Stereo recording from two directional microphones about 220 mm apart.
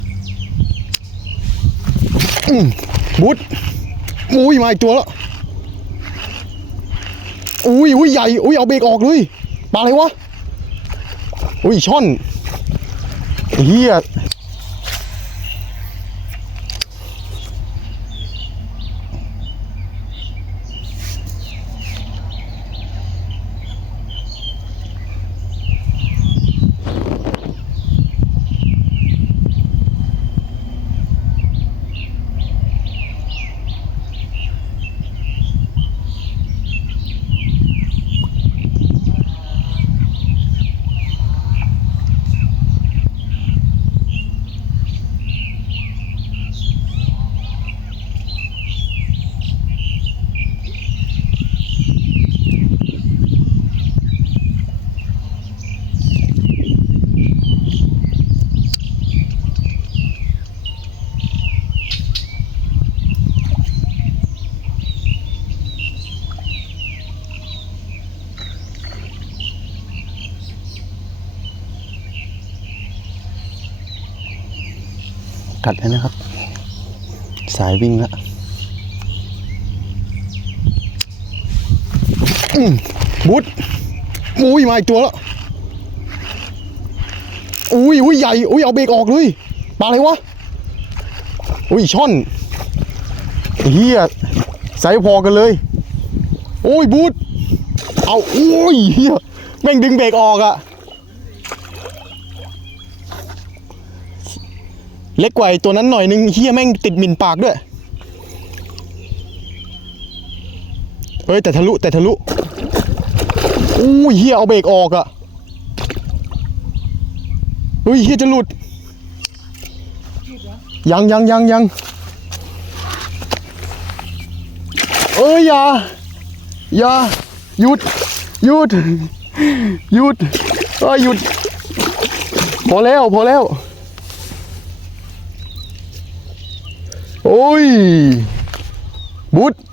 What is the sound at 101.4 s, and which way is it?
Rowboat, 10° left (ahead or behind).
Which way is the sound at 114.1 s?
25° right (ahead or behind).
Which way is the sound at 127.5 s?
20° left (ahead or behind).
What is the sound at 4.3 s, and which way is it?
Speech, 35° right (ahead or behind).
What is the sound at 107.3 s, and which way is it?
Speech, 45° right (ahead or behind).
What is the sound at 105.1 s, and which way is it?
Speech, 25° right (ahead or behind).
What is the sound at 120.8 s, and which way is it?
Speech, 15° right (ahead or behind).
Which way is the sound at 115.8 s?
5° right (ahead or behind).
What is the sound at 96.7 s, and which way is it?
Speech, 25° right (ahead or behind).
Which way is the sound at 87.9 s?
30° right (ahead or behind).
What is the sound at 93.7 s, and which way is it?
Speech, 10° right (ahead or behind).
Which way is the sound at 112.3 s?
10° right (ahead or behind).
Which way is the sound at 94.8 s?
10° right (ahead or behind).